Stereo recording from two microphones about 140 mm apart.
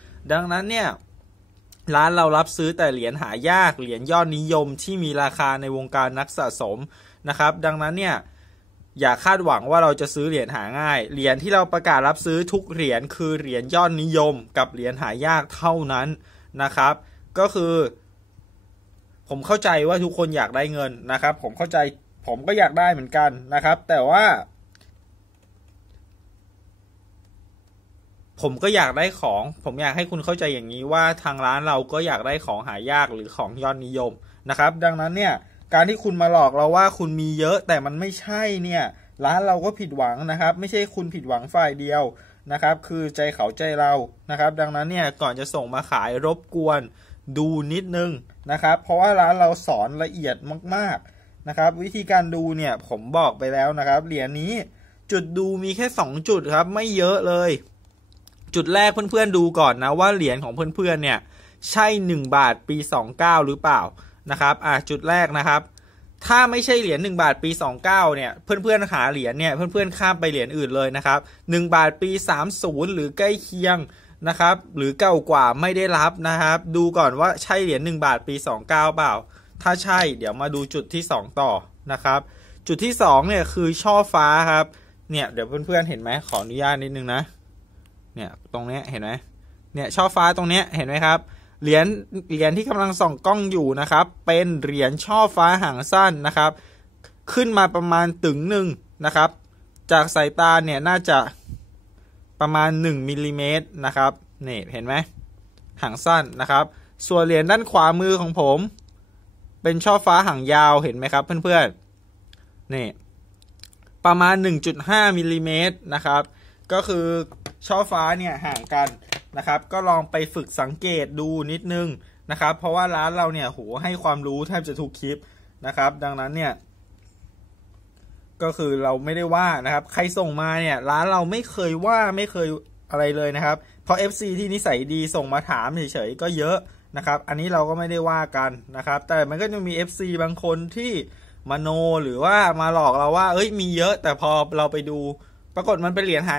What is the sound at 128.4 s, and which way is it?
Speech, 15° left (ahead or behind).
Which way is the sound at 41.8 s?
15° left (ahead or behind).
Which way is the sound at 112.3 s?
5° left (ahead or behind).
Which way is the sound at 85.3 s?
20° left (ahead or behind).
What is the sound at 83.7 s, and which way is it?
Speech, 10° right (ahead or behind).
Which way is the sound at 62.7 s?
10° right (ahead or behind).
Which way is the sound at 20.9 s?
Centre (ahead or behind).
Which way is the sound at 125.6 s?
15° left (ahead or behind).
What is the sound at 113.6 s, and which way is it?
Speech, 5° left (ahead or behind).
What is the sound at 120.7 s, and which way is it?
Speech, 20° left (ahead or behind).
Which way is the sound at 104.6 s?
5° right (ahead or behind).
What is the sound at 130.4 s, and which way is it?
Speech, 5° left (ahead or behind).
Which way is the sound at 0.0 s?
10° left (ahead or behind).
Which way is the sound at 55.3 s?
Centre (ahead or behind).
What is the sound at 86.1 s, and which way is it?
Speech, 5° left (ahead or behind).